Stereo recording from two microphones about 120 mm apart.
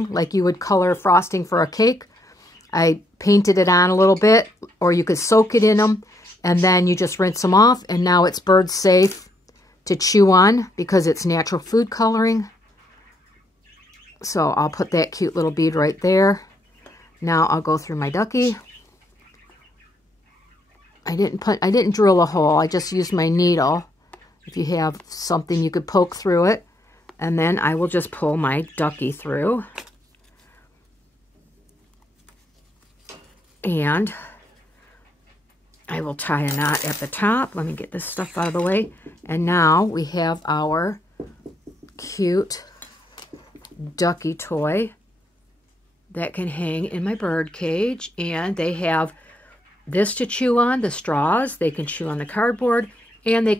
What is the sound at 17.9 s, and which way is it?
Speech, 25° left (ahead or behind).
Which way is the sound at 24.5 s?
30° left (ahead or behind).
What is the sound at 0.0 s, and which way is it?
Speech, 30° left (ahead or behind).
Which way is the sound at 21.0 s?
30° left (ahead or behind).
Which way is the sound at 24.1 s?
15° left (ahead or behind).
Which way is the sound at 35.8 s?
10° left (ahead or behind).